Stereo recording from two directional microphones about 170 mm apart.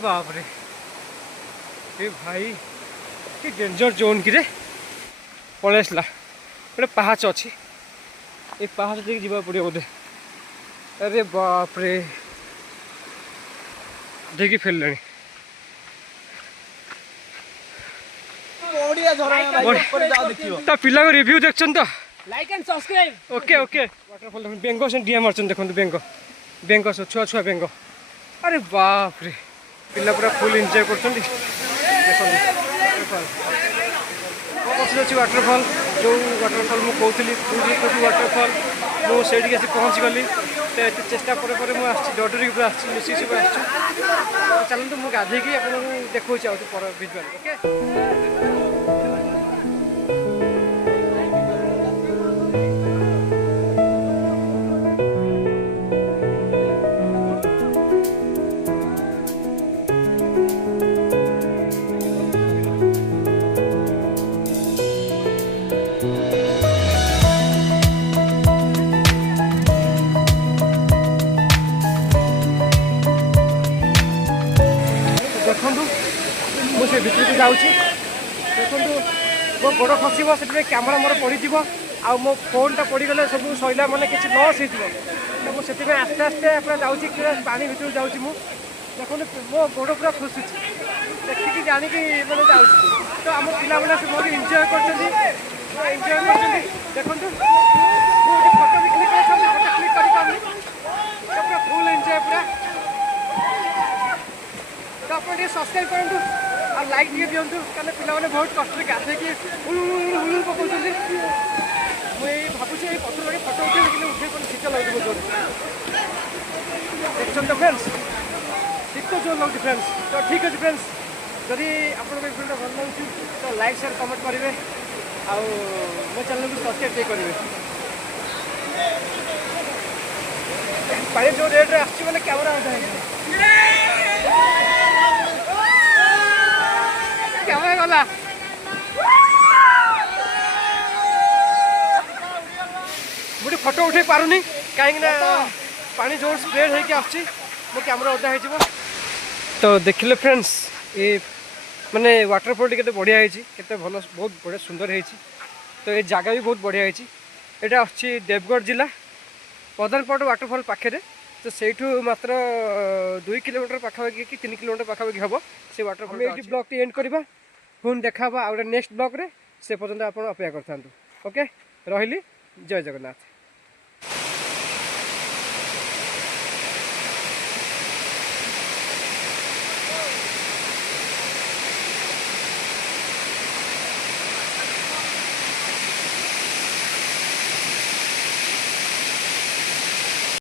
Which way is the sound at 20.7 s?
10° right (ahead or behind).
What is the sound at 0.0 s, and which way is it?
Speech, 10° right (ahead or behind).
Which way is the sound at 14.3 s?
25° right (ahead or behind).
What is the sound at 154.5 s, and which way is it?
Speech, centre (ahead or behind).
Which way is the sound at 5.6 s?
20° right (ahead or behind).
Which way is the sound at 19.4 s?
30° right (ahead or behind).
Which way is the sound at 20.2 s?
30° right (ahead or behind).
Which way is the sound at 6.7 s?
10° right (ahead or behind).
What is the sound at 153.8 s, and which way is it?
Speech, 20° left (ahead or behind).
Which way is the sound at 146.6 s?
Centre (ahead or behind).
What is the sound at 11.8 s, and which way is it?
Speech, 15° right (ahead or behind).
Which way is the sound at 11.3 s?
Centre (ahead or behind).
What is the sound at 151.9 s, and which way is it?
Speech, 10° right (ahead or behind).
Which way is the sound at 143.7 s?
Centre (ahead or behind).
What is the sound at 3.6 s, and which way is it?
Speech, 30° right (ahead or behind).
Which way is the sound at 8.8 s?
30° right (ahead or behind).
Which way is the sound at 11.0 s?
15° right (ahead or behind).